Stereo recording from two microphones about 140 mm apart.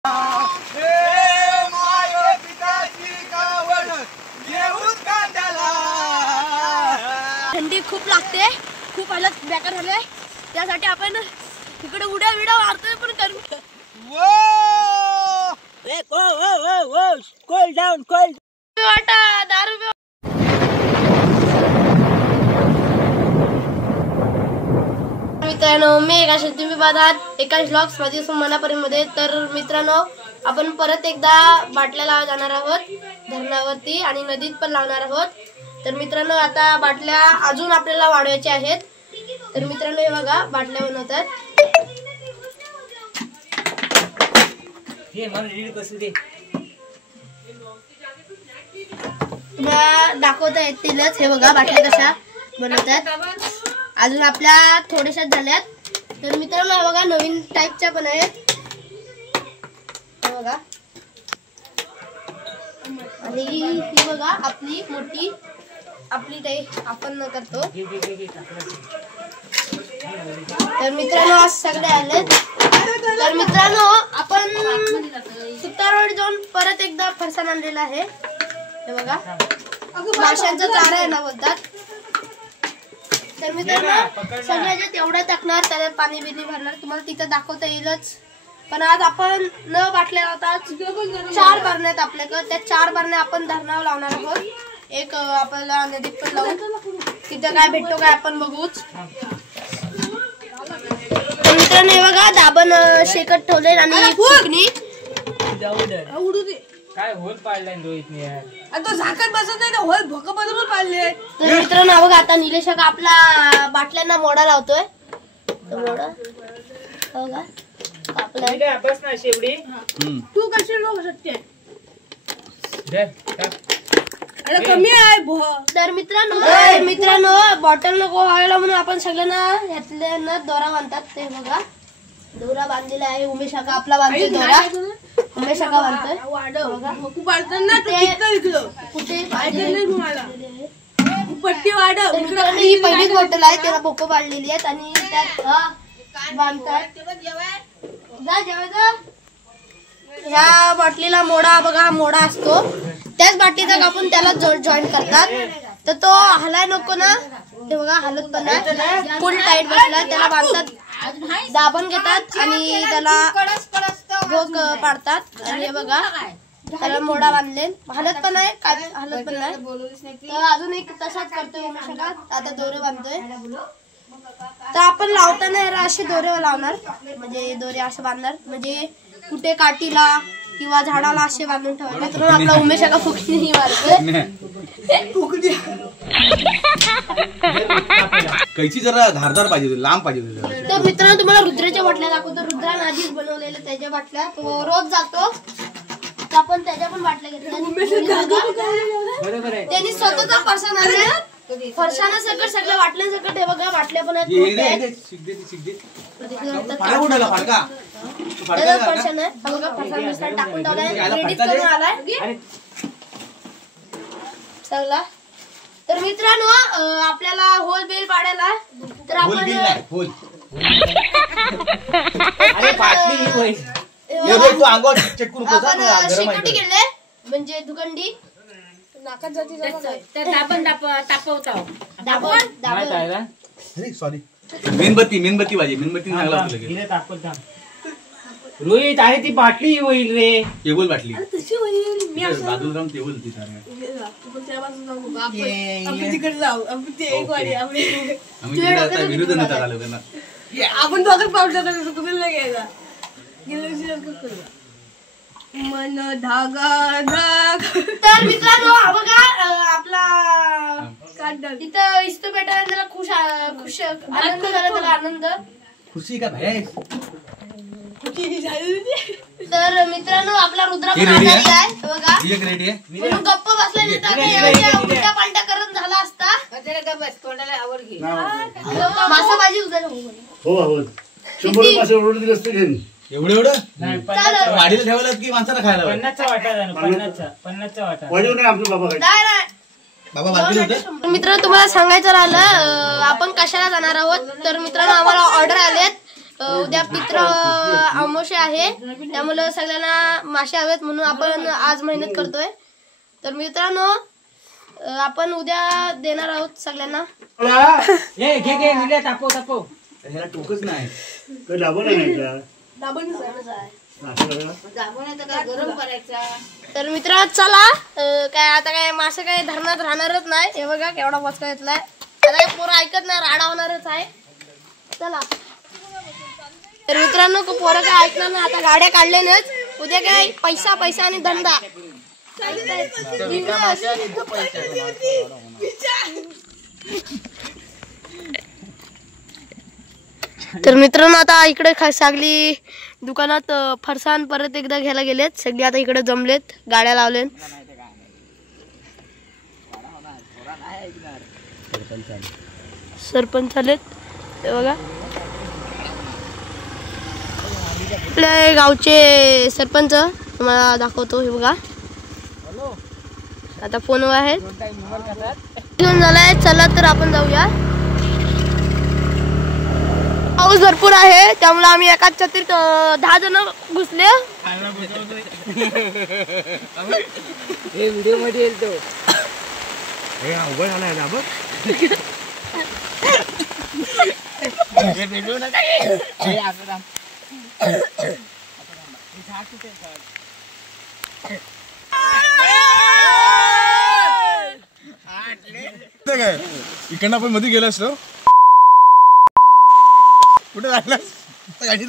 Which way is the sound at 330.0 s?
45° right (ahead or behind).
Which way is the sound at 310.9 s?
15° right (ahead or behind).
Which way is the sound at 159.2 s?
10° left (ahead or behind).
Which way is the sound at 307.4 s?
30° right (ahead or behind).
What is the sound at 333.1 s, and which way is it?
Speech, 15° left (ahead or behind).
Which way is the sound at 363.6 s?
5° left (ahead or behind).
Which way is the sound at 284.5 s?
55° left (ahead or behind).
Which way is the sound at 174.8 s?
25° right (ahead or behind).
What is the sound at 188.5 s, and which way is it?
Speech, 45° left (ahead or behind).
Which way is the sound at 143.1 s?
35° right (ahead or behind).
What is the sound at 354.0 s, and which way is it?
Vehicle, 5° right (ahead or behind).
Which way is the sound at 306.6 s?
15° right (ahead or behind).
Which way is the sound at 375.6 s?
55° right (ahead or behind).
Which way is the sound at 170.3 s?
5° left (ahead or behind).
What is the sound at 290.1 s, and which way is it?
A man's voice, 65° left (ahead or behind).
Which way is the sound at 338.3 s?
Centre (ahead or behind).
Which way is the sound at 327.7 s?
10° right (ahead or behind).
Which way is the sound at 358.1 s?
15° left (ahead or behind).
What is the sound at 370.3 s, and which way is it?
Speech, 25° right (ahead or behind).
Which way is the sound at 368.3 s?
30° left (ahead or behind).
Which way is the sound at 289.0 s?
10° left (ahead or behind).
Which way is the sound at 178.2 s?
15° right (ahead or behind).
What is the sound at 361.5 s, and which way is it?
Speech, 15° left (ahead or behind).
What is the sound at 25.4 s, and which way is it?
A woman's voice, 30° right (ahead or behind).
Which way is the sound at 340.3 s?
Centre (ahead or behind).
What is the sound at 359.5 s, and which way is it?
Speech, 30° left (ahead or behind).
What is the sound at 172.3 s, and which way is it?
A woman's voice, 45° right (ahead or behind).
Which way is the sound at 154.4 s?
30° right (ahead or behind).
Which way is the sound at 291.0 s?
10° right (ahead or behind).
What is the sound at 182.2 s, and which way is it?
Speech, 65° right (ahead or behind).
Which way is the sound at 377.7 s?
30° right (ahead or behind).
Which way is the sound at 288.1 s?
30° right (ahead or behind).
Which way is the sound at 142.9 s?
15° right (ahead or behind).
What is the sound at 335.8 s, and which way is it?
A child's voice, 55° right (ahead or behind).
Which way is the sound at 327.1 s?
5° right (ahead or behind).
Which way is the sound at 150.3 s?
10° right (ahead or behind).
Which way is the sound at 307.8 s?
15° right (ahead or behind).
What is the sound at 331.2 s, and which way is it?
Speech, 40° right (ahead or behind).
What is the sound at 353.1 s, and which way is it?
A woman's voice, 5° left (ahead or behind).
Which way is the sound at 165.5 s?
5° right (ahead or behind).